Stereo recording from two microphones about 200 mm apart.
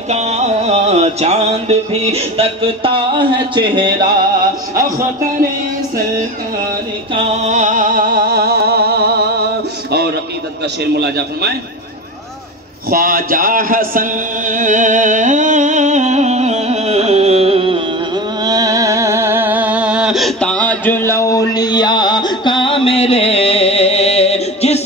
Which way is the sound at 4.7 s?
15° right (ahead or behind).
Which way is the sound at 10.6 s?
55° right (ahead or behind).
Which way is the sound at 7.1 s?
30° right (ahead or behind).